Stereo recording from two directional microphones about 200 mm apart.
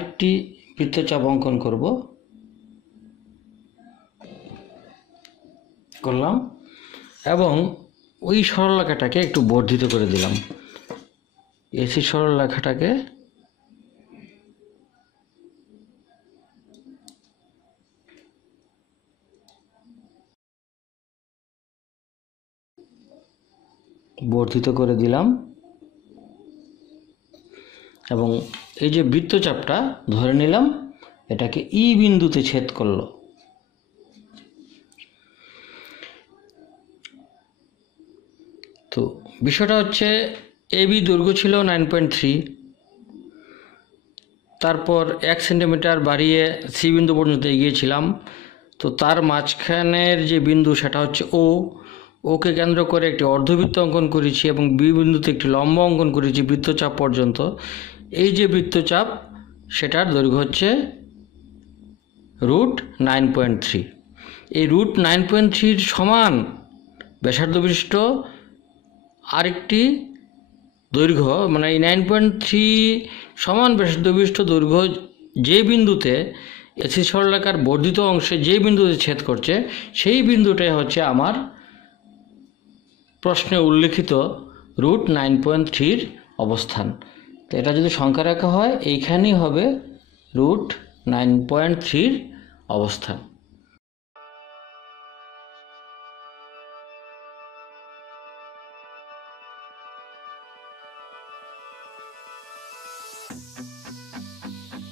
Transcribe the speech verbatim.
একটি বৃত্তচাপ অঙ্কন করব। করলাম এবং ওই সরলরেখাটাকে একটু বর্ধিত করে দিলাম। এসি সরলরেখাটাকে বর্ধিত করে দিলাম এবং এই যে বৃত্তচাপটা ধরে নিলাম এটাকে ই বিন্দুতে ছেদ করলো। তো বিষয়টা হচ্ছে এবি দৈর্ঘ্য ছিল নাইন পয়েন্ট থ্রি, তারপর এক সেন্টিমিটার বাড়িয়ে সি বিন্দু পর্যন্ত এগিয়েছিলাম। তো তার মাঝখানের যে বিন্দু সেটা হচ্ছে ও, ওকে কেন্দ্র করে একটি অর্ধবৃত্ত অঙ্কন করেছি এবং বি বিন্দুতে একটি লম্ব অঙ্কন করেছি বৃত্তচাপ পর্যন্ত। এই যে বৃত্তচাপ সেটার দৈর্ঘ্য হচ্ছে রুট নাইন পয়েন্ট থ্রি। এই রুট নাইন পয়েন্ট থ্রির সমান ব্যাসার্ধ বিশিষ্ট আরেকটি দৈর্ঘ্য, মানে এই নাইন পয়েন্ট থ্রি সমান ব্যাসার্ধ বিশিষ্ট দৈর্ঘ্য যে বিন্দুতে এসি সরলরেখার বর্ধিত অংশে যে বিন্দুতে ছেদ করছে সেই বিন্দুটাই হচ্ছে আমার প্রশ্নে উল্লেখিত রুট নাইন পয়েন্ট থ্রির অবস্থান। তো এটা যদি সংখ্যা রেখা হয় এইখানেই হবে রুট নাইন পয়েন্ট থ্রির অবস্থান।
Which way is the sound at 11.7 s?
30° left (ahead or behind).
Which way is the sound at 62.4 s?
30° left (ahead or behind).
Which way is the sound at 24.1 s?
15° left (ahead or behind).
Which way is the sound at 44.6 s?
40° left (ahead or behind).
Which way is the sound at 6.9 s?
35° left (ahead or behind).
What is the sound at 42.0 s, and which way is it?
Speech, 40° left (ahead or behind).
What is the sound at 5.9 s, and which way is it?
Speech, 25° left (ahead or behind).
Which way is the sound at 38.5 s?
35° left (ahead or behind).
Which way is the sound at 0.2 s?
30° left (ahead or behind).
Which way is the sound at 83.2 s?
35° left (ahead or behind).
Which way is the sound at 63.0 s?
35° left (ahead or behind).